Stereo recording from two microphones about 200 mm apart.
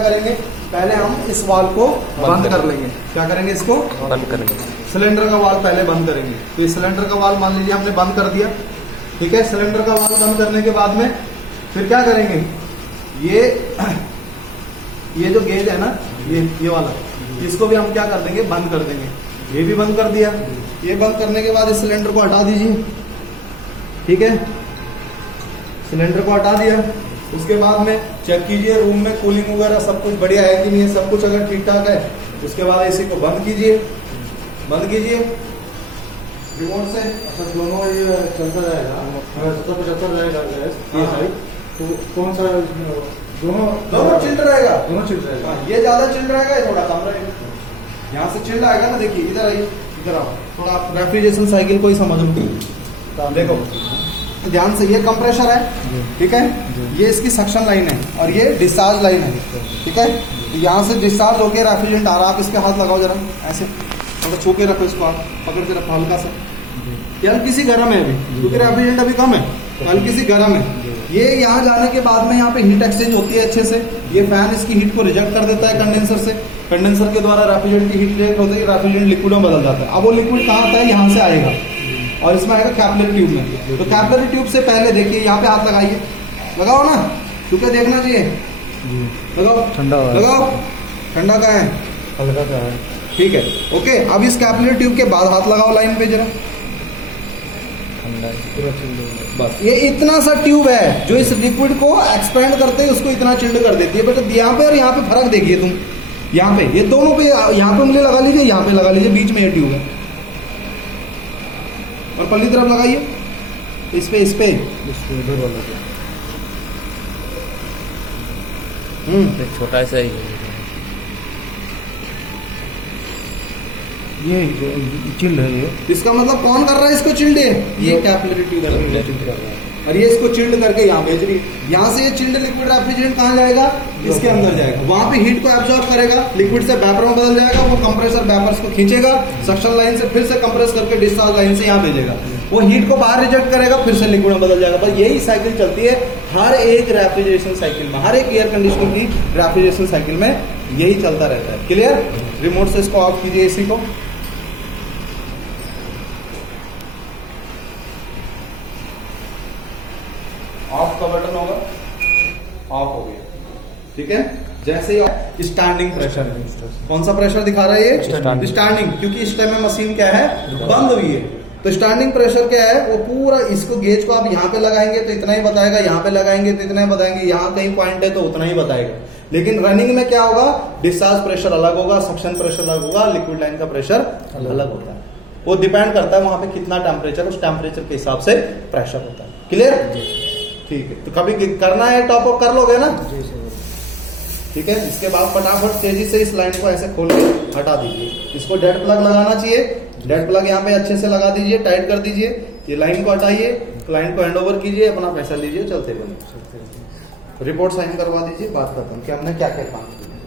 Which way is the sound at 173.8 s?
60° left (ahead or behind).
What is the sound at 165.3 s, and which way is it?
Speech, 50° left (ahead or behind).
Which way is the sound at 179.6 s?
45° left (ahead or behind).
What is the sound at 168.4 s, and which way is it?
Speech, 60° left (ahead or behind).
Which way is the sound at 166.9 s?
60° left (ahead or behind).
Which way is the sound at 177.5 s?
50° left (ahead or behind).